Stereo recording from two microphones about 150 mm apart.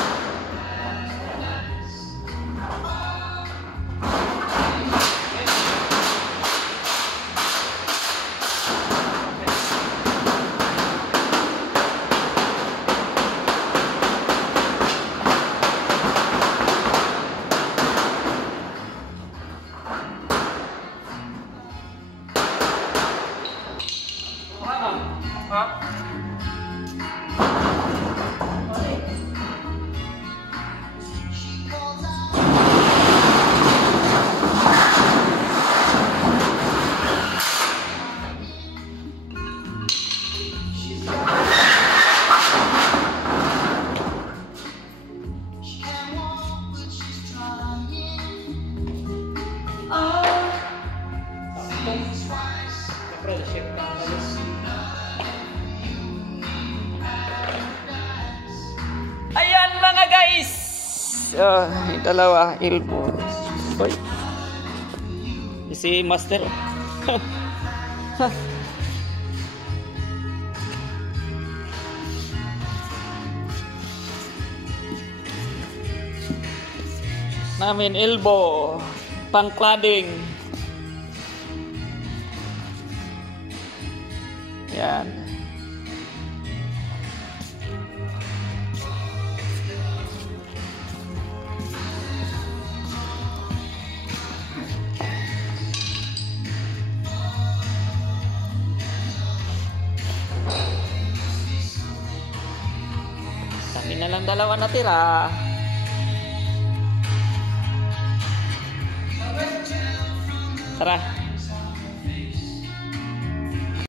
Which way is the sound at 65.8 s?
55° left (ahead or behind).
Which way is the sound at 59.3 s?
15° left (ahead or behind).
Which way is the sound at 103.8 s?
50° left (ahead or behind).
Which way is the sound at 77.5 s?
35° left (ahead or behind).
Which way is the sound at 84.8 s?
25° left (ahead or behind).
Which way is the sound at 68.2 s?
30° left (ahead or behind).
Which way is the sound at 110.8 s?
40° left (ahead or behind).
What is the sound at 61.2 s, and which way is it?
Speech, 10° left (ahead or behind).